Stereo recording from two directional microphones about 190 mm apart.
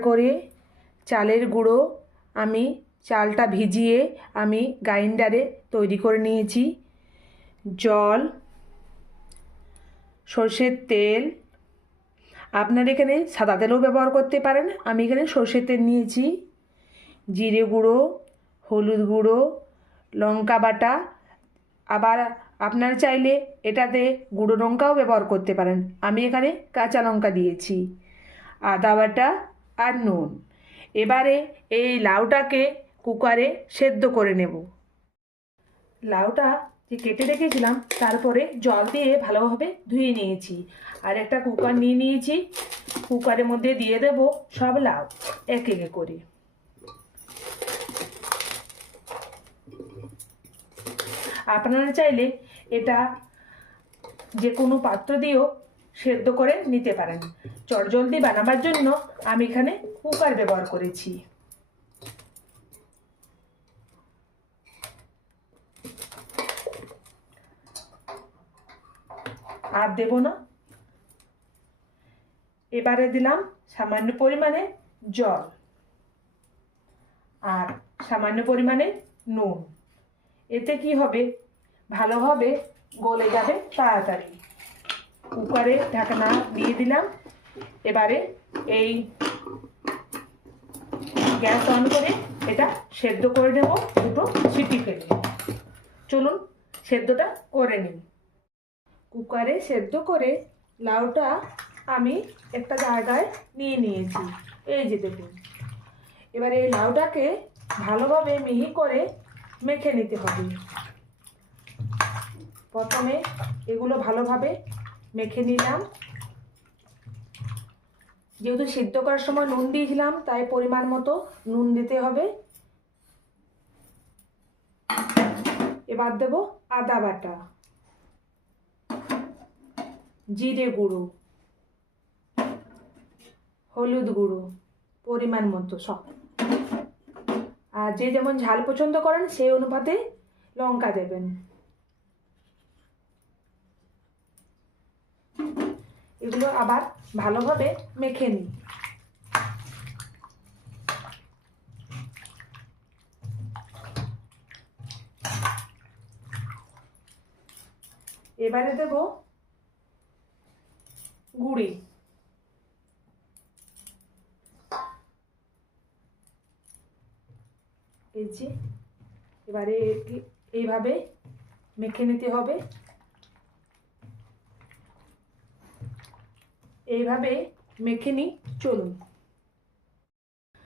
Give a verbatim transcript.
করে চালের গুঁড়ো আমি চালটা ভিজিয়ে আমি গ্রাইন্ডারে তৈরি করে নিয়েছি। জল, সরষের তেল, আপনারা এখানে সাদা তেলও ব্যবহার করতে পারেন, আমি এখানে সরষের তেল নিয়েছি। জিরে গুঁড়ো, হলুদ গুঁড়ো, লঙ্কা বাটা, আবার আপনারা চাইলে এটাতে গুঁড়ো লঙ্কাও ব্যবহার করতে পারেন, আমি এখানে কাঁচা লঙ্কা দিয়েছি। আদা বাটা আর নুন। এবারে এই লাউটাকে কুকারে সেদ্ধ করে নেব। লাউটা যে কেটে রেখেছিলাম তারপরে জল দিয়ে ভালোভাবে ধুয়ে নিয়েছি। আর একটা কুকার নিয়ে নিয়েছি, কুকারের মধ্যে দিয়ে দেব সব লাউ এক এক করে। আপনারা চাইলে এটা যে কোনো পাত্র দিয়েও সেদ্ধ করে নিতে পারেন। চটজলদি বানাবার জন্য আমি এখানে কুকার ব্যবহার করেছি। আর দেব না। এবারে দিলাম সামান্য পরিমাণে জল আর সামান্য পরিমাণে নুন। এতে কি হবে, ভালোভাবে গলে যাবে তাড়াতাড়ি। কুকারে ঢাকনা দিয়ে দিলাম। এবারে এই গ্যাস অন করে এটা সেদ্ধ করে নেব দুটো সিটি ফেলে। চলুন সেদ্ধটা করে নিই। কুকারে সেদ্ধ করে লাউটা আমি একটা জায়গায় নিয়ে নিয়েছি, এই যে দেখুন। এবারে এই লাউটাকে ভালোভাবে মিহি করে মেখে নিতে হবে। প্রথমে এগুলো ভালোভাবে মেখে নিলাম। যেহেতু সিদ্ধ করার সময় নুন দিয়েছিলাম তাই পরিমাণ মতো নুন দিতে হবে। এবার দেব আদা বাটা, জিরে গুঁড়ো, হলুদ গুঁড়ো পরিমাণ মতো সব। আর যে যেমন ঝাল পছন্দ করেন সেই অনুপাতে লঙ্কা দেবেন। এগুলো আবার ভালোভাবে মেখে নিই। এবারে দেব গুঁড়ি, এই যে। এবারে এইভাবে মেখে নিতে হবে। এইভাবে মেখে নিই। চলুন।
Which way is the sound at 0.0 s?
10° right (ahead or behind).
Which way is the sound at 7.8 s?
Centre (ahead or behind).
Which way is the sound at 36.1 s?
40° left (ahead or behind).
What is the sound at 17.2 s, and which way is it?
A woman's voice, 10° right (ahead or behind).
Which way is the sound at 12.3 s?
5° right (ahead or behind).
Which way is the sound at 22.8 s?
5° right (ahead or behind).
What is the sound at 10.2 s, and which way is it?
A woman's voice, centre (ahead or behind).